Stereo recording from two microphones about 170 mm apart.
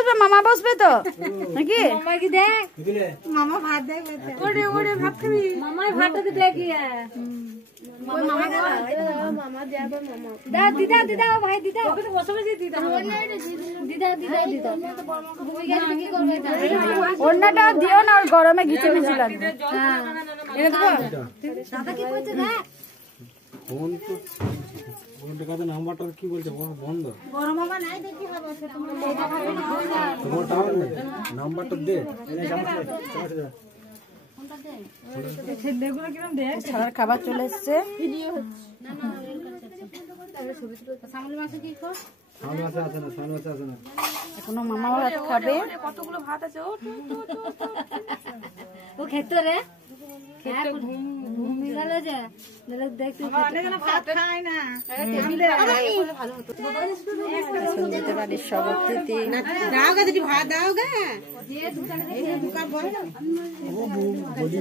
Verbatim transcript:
মামা বসবে তো নাকি মামাকে দেখ মামা ভাত দেখ ওরে ওরে ভাত খাবি মামা ভাতটা দে কি ওই মামা মামা দে আবার মামা দা দিদা দিদা ভাই দিদা ওকে তো বসে বসে দিদা দিদা দিদা দিদা ভূমি গেলে কি করবে ওন্নাটা দিও না আর গরমে ঘিচে ঘিচে লাগবে হ্যাঁ এনে দেব দাদা কি কইছে দেখ ফোন তো ফোনটা কাছে নাম্বারটা কি বলছে বন্ধ গরম মামা নাই দেখি বাবা তোমরা এটা খাবে না তোমার টাওয়ার নেই নাম্বারটা দে এনে চামচ চামচ দে ফোনটা দে এই ছেলেগুলো কিরকম দে ছাড়ার খাবার চলে এসেছে ভিডিও হচ্ছে না না এর কাছে তাহলে ছবি তুলো সামনে মাসে কি খাও সামনে মাসে আছে না সামনে মাসে আছে না এখনো মামা ভাত খাবে কতগুলো ভাত আছে ও ও খেতে রে খেতে ঘুম ঘুমি গেল যে নলে দেখতে অনেক না ভাত খায় না টেবিলে রাখলে ভালো হতো সঞ্জিতা বাড়ির সভাপতি দাও গা দিদি ভাত দাও গা দিয়ে দোকানে এই দোকান বড় ও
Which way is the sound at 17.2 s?
10° left (ahead or behind).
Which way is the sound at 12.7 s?
65° right (ahead or behind).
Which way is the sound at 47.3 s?
35° left (ahead or behind).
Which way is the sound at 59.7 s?
70° right (ahead or behind).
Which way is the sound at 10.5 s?
45° left (ahead or behind).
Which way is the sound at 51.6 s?
45° left (ahead or behind).